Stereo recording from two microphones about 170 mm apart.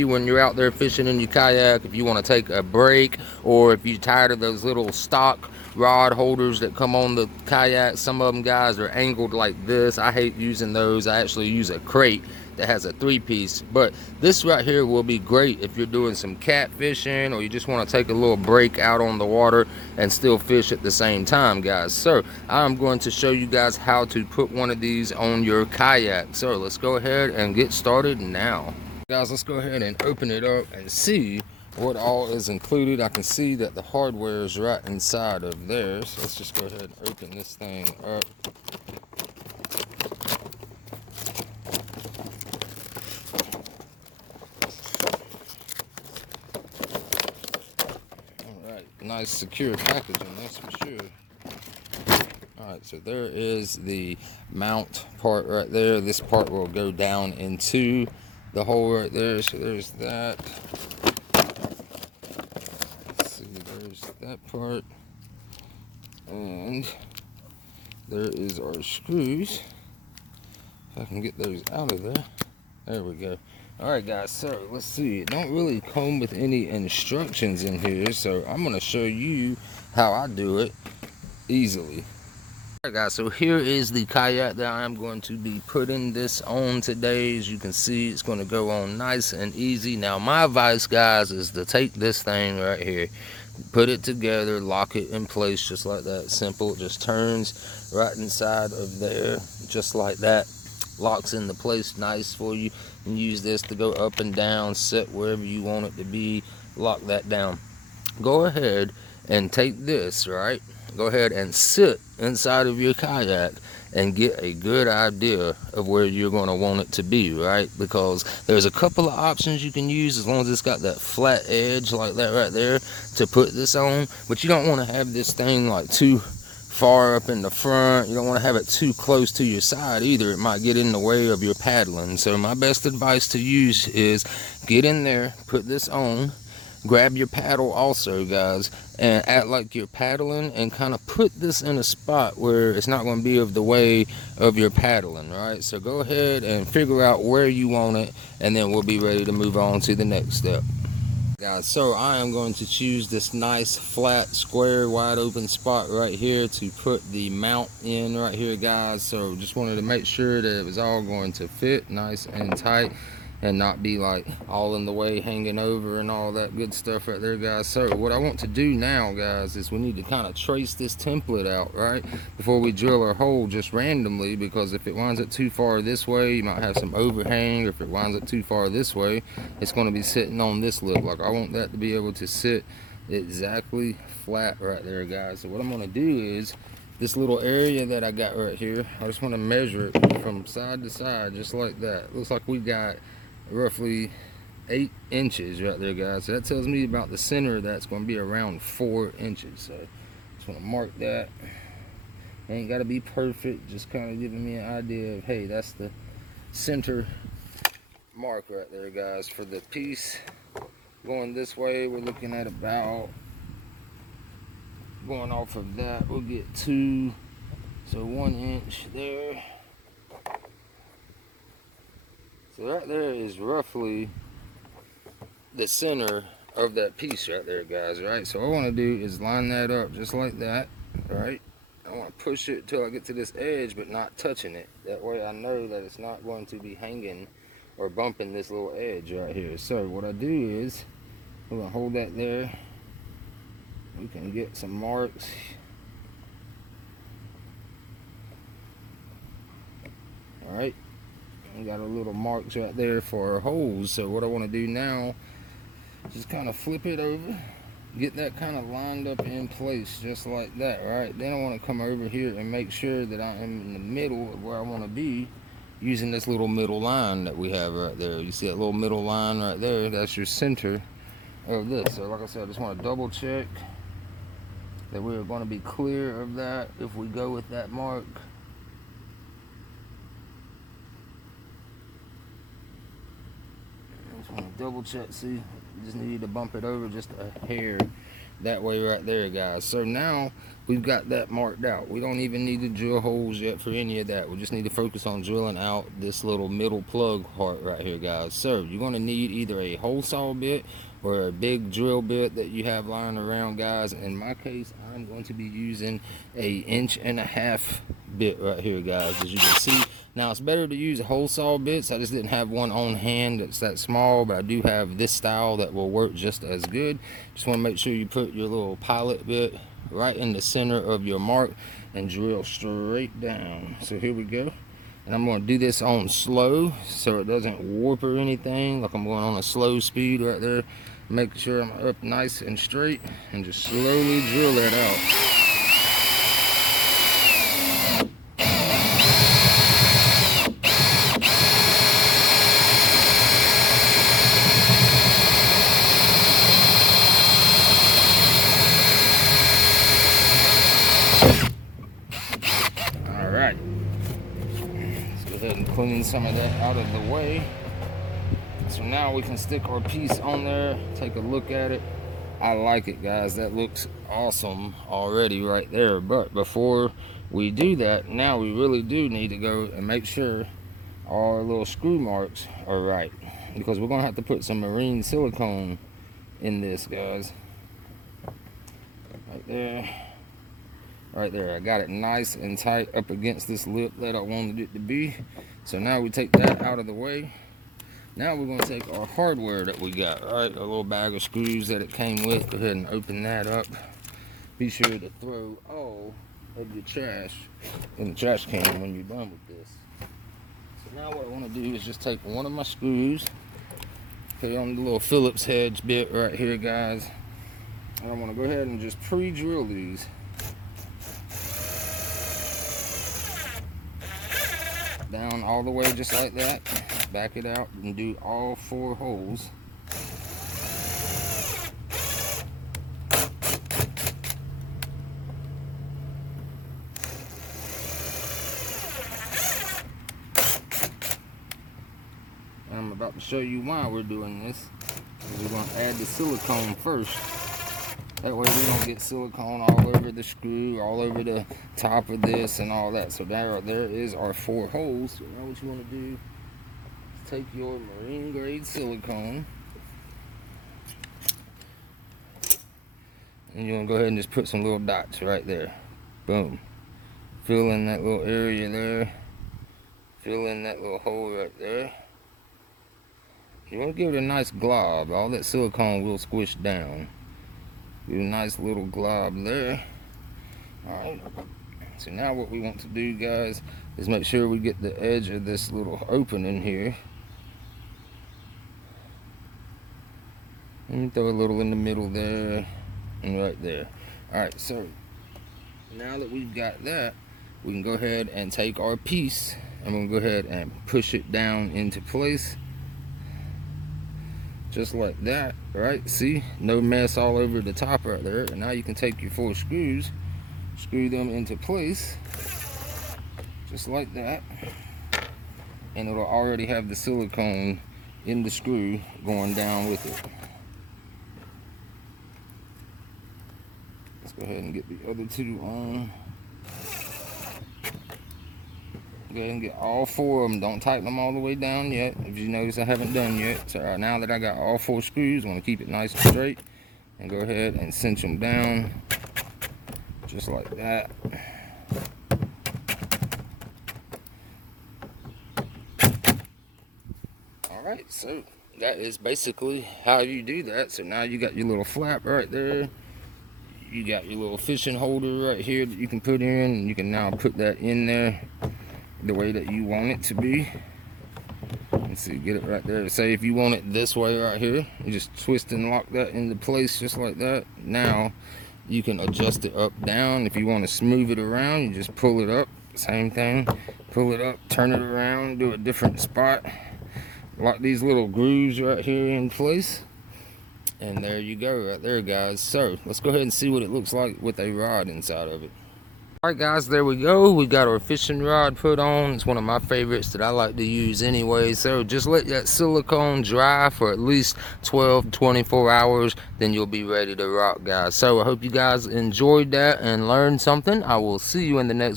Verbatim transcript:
When you're out there fishing in your kayak, if you want to take a break, or if you're tired of those little stock rod holders that come on the kayak, some of them guys are angled like this. I hate using those. I actually use a crate that has a three-piece, but this right here will be great if you're doing some catfishing, or you just want to take a little break out on the water and still fish at the same time, guys. So I'm going to show you guys how to put one of these on your kayak. So let's go ahead and get started now, guys. Let's go ahead and open it up and see what all is included. I can see that the hardware is right inside of there, so let's just go ahead and open this thing up. Nice secure packaging, that's for sure. Alright, so there is the mount part right there. This part will go down into the hole right there, so there's that. Let's see, there's that part, and there is our screws. If I can get those out of there. There we go. Alright guys, so let's see, it don't really come with any instructions in here, so I'm going to show you how I do it easily. Alright guys, so here is the kayak that I'm going to be putting this on today. As you can see, it's going to go on nice and easy. Now my advice, guys, is to take this thing right here, put it together, lock it in place just like that. Simple. It just turns right inside of there just like that, locks into place nice for you, and use this to go up and down, set wherever you want it to be, lock that down. Go ahead and take this, right, go ahead and sit inside of your kayak and get a good idea of where you're going to want it to be, right? Because there's a couple of options you can use, as long as it's got that flat edge like that right there to put this on. But you don't want to have this thing like too far up in the front. You don't want to have it too close to your side either. It might get in the way of your paddling. So my best advice to use is get in there, put this on, grab your paddle also, guys, and act like you're paddling, and kind of put this in a spot where it's not going to be of the way of your paddling, right? So go ahead and figure out where you want it, and then we'll be ready to move on to the next step. Guys, so I am going to choose this nice flat square wide open spot right here to put the mount in right here, guys. So just wanted to make sure that it was all going to fit nice and tight. and not be like all in the way, hanging over and all that good stuff right there, guys. So what I want to do now, guys, is we need to kind of trace this template out, right, before we drill our hole just randomly, because if it winds up too far this way, you might have some overhang, or if it winds up too far this way, it's going to be sitting on this lip. Like, I want that to be able to sit exactly flat right there, guys. So what I'm going to do is, this little area that I got right here, I just want to measure it from side to side, just like that. Looks like we got roughly eight inches right there, guys. So that tells me about the center that's going to be around four inches. So just want to mark that. Ain't got to be perfect, just kind of giving me an idea of, hey, that's the center mark right there, guys. For the piece going this way, we're looking at about, going off of that, we'll get two, so one inch there. So right there is roughly the center of that piece right there, guys, right? So what I want to do is line that up just like that, right? I want to push it till I get to this edge, but not touching it. That way I know that it's not going to be hanging or bumping this little edge right here. So what I do is, I'm going to hold that there. We can get some marks. All right. We got a little marks right there for our holes. So what I want to do now is just kind of flip it over, get that kind of lined up in place just like that, right? Then I want to come over here and make sure that I am in the middle of where I want to be, using this little middle line that we have right there. You see that little middle line right there? That's your center of this. So like I said, I just want to double check that we're going to be clear of that if we go with that mark. Just want to double check, see, just need to bump it over just a hair that way right there, guys. So now we've got that marked out. We don't even need to drill holes yet for any of that. We just need to focus on drilling out this little middle plug part right here, guys. So you're going to need either a hole saw bit or a big drill bit that you have lying around, guys. In my case, I'm going to be using a inch and a half bit right here, guys, as you can see. Now it's better to use hole saw bits. I just didn't have one on hand that's that small, but I do have this style that will work just as good. Just want to make sure you put your little pilot bit right in the center of your mark and drill straight down. So here we go. And I'm going to do this on slow so it doesn't warp or anything. Like I'm going on a slow speed right there. Make sure I'm up nice and straight and just slowly drill that out. Alright, let's go ahead and clean some of that out of the way. So now we can stick our piece on there, take a look at it. I like it, guys. That looks awesome already right there. But before we do that, now we really do need to go and make sure our little screw marks are right, because we're going to have to put some marine silicone in this, guys. Right there. Right there. I got it nice and tight up against this lip that I wanted it to be. So now we take that out of the way. Now we're going to take our hardware that we got, right? A little bag of screws that it came with. Go ahead and open that up. Be sure to throw all of your trash in the trash can when you're done with this. So now what I want to do is just take one of my screws, put it on the little Phillips head bit right here, guys. And I want to go ahead and just pre-drill these. Down all the way just like that. Back it out and do all four holes. And I'm about to show you why we're doing this. We're going to add the silicone first. That way we don't get silicone all over the screw, all over the top of this and all that. So there, there is our four holes. So now what you want to do is take your marine grade silicone. And you want to go ahead and just put some little dots right there. Boom. Fill in that little area there. Fill in that little hole right there. You want to give it a nice glob. All that silicone will squish down. Do a nice little glob there. Alright. So now what we want to do, guys, is make sure we get the edge of this little opening here. And throw a little in the middle there and right there. Alright, so now that we've got that, we can go ahead and take our piece and we'll go ahead and push it down into place. Just like that, right? See, no mess all over the top right there. And now you can take your four screws, screw them into place, just like that. And it'll already have the silicone in the screw going down with it. Let's go ahead and get the other two on. Go ahead and get all four of them. Don't tighten them all the way down yet. If you notice, I haven't done yet. So right now that I got all four screws, I want to keep it nice and straight and go ahead and cinch them down just like that. Alright, so that is basically how you do that. So now you got your little flap right there. You got your little fishing holder right here that you can put in, and you can now put that in there the way that you want it to be. Let's see, get it right there. Say if you want it this way right here, you just twist and lock that into place just like that. Now you can adjust it up, down. If you want to smooth it around, you just pull it up, same thing, pull it up, turn it around, do a different spot, lock these little grooves right here in place, and there you go right there, guys. So let's go ahead and see what it looks like with a rod inside of it. Alright guys, there we go. We got our fishing rod put on. It's one of my favorites that I like to use anyway. So just let that silicone dry for at least twelve to twenty-four hours. Then you'll be ready to rock, guys. So I hope you guys enjoyed that and learned something. I will see you in the next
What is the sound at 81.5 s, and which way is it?
Speech, 40° left (ahead or behind).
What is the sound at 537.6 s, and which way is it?
Speech, 60° right (ahead or behind).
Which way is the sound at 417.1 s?
60° right (ahead or behind).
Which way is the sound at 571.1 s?
50° right (ahead or behind).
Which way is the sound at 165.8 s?
45° right (ahead or behind).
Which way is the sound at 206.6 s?
65° right (ahead or behind).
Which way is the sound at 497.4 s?
70° right (ahead or behind).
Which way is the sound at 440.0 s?
65° right (ahead or behind).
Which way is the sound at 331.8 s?
65° right (ahead or behind).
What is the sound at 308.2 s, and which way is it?
Speech, 45° right (ahead or behind).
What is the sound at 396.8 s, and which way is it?
Speech, 65° right (ahead or behind).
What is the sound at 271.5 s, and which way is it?
Speech, 40° right (ahead or behind).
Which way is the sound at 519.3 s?
50° right (ahead or behind).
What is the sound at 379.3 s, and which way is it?
Speech, 45° right (ahead or behind).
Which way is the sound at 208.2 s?
60° right (ahead or behind).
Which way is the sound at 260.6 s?
65° right (ahead or behind).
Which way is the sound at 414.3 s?
Centre (ahead or behind).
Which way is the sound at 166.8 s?
65° right (ahead or behind).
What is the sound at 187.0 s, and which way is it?
Speech, 45° right (ahead or behind).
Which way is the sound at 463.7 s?
65° right (ahead or behind).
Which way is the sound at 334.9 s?
Centre (ahead or behind).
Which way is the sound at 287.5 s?
40° right (ahead or behind).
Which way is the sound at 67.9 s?
50° left (ahead or behind).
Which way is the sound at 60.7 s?
30° left (ahead or behind).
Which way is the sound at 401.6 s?
30° right (ahead or behind).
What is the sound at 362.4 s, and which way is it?
Speech, 55° right (ahead or behind).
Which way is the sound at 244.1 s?
45° right (ahead or behind).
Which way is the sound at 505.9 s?
55° right (ahead or behind).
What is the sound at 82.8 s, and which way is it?
Speech, 5° left (ahead or behind).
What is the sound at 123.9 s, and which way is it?
Speech, centre (ahead or behind).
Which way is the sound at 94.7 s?
Centre (ahead or behind).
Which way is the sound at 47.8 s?
30° left (ahead or behind).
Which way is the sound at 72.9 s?
55° left (ahead or behind).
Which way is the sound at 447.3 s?
70° right (ahead or behind).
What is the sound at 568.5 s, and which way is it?
Speech, 45° right (ahead or behind).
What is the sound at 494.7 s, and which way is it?
Speech, 65° right (ahead or behind).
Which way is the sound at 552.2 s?
70° right (ahead or behind).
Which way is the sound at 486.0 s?
65° right (ahead or behind).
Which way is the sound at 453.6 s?
70° right (ahead or behind).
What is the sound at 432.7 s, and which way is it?
Speech, 40° right (ahead or behind).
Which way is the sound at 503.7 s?
65° right (ahead or behind).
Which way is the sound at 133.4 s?
50° left (ahead or behind).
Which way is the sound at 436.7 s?
50° right (ahead or behind).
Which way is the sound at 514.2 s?
50° right (ahead or behind).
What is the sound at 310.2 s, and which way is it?
Speech, 45° right (ahead or behind).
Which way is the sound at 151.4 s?
50° right (ahead or behind).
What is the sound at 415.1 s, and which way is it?
Speech, 55° right (ahead or behind).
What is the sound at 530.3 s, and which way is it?
Speech, 60° right (ahead or behind).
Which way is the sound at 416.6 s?
Centre (ahead or behind).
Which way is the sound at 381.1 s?
45° right (ahead or behind).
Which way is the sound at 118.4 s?
30° left (ahead or behind).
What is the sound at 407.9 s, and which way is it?
Speech, 50° right (ahead or behind).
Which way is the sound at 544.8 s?
50° right (ahead or behind).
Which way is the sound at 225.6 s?
45° right (ahead or behind).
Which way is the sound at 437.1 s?
Centre (ahead or behind).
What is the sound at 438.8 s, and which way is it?
Speech, 55° right (ahead or behind).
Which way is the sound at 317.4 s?
50° right (ahead or behind).